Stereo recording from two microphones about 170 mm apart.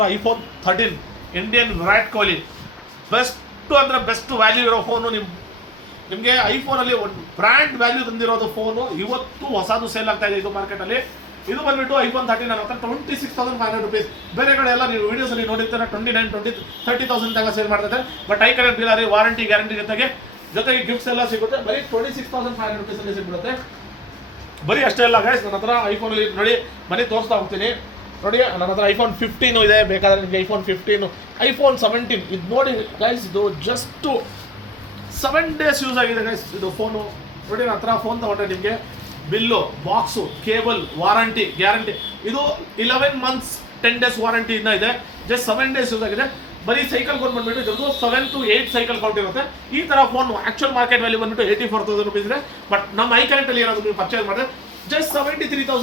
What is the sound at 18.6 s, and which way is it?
A man's voice, centre (ahead or behind).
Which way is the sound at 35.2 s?
5° right (ahead or behind).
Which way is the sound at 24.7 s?
5° left (ahead or behind).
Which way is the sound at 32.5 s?
30° left (ahead or behind).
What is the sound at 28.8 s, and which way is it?
A man's voice, 50° left (ahead or behind).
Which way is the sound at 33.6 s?
45° left (ahead or behind).